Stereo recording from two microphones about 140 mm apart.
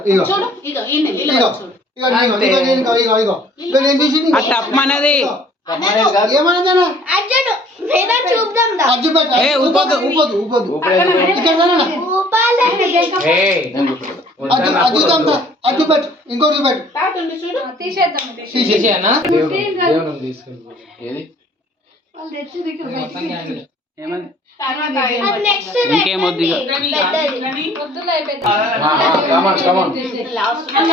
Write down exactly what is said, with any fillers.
ఇగో చూడు ఇగో ఈనే ఇలా చూడు ఇగో ఇగో ఇగో ఇగో ఇగో ఇగో ఇగో నేను తీసింది ఆ తప్పమనేది ఏమన్నదనా అజ్జడు వేదా చూద్దాం దా అజ్జు పెట్ట ఏ ఊపదు ఊపదు ఊపదు ఇక్కడ రానా ఊపాలే ఏ అజ్జు అజ్జు తంత అజ్జు పెట్ట ఇంకోటి పెట్ట తాతుంది చూడు తీసేద్దాం తీసేసేనా దేవుని తీసుకెళ్ళు ఏది వాళ్ళు తెచ్చింది ఇక్కడ ఏమని తర్వాత నెక్స్ట్ ఇంకేమొద్దు ఇక వద్దులే పెట్టు come on come on last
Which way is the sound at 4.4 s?
5° left (ahead or behind).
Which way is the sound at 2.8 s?
25° right (ahead or behind).